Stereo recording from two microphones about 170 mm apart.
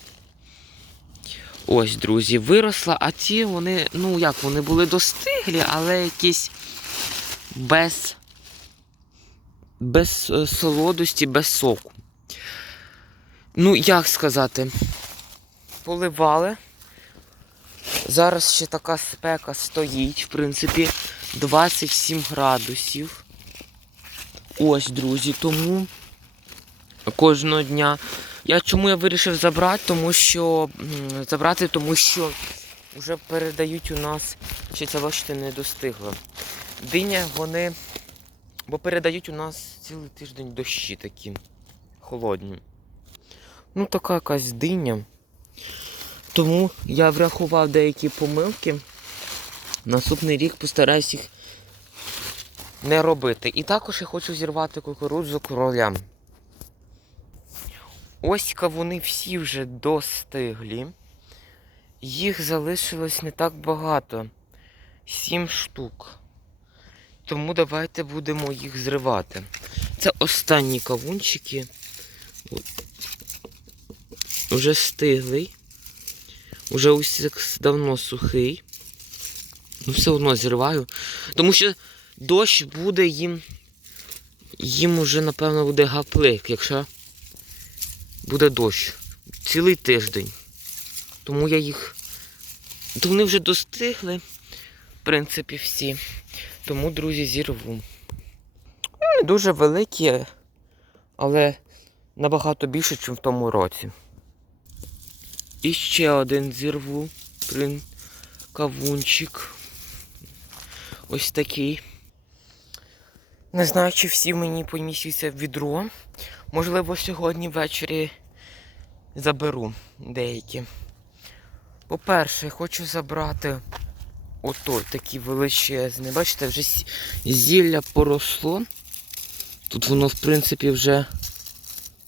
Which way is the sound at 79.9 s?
40° right (ahead or behind).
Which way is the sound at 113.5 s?
20° right (ahead or behind).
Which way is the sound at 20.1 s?
5° right (ahead or behind).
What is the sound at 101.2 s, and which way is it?
Speech, 50° right (ahead or behind).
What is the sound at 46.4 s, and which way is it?
Speech, 45° right (ahead or behind).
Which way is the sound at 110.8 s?
Centre (ahead or behind).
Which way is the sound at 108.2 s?
5° right (ahead or behind).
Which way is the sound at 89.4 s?
20° right (ahead or behind).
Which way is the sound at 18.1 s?
25° right (ahead or behind).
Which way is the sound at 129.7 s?
30° right (ahead or behind).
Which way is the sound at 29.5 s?
Centre (ahead or behind).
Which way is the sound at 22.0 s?
5° right (ahead or behind).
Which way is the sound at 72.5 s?
40° right (ahead or behind).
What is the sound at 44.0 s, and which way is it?
Speech, 10° right (ahead or behind).